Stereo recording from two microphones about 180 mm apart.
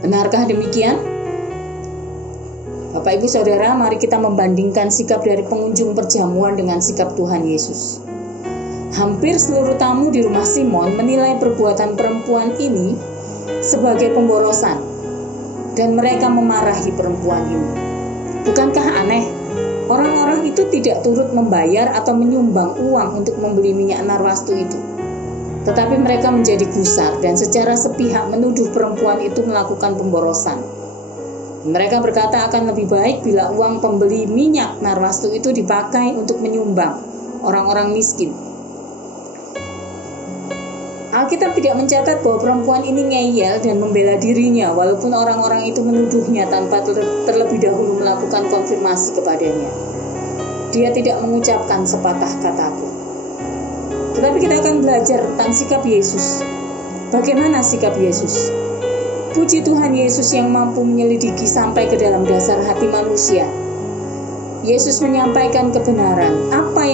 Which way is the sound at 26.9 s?
80° right.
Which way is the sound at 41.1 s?
80° right.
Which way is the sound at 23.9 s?
80° right.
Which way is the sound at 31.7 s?
75° right (ahead or behind).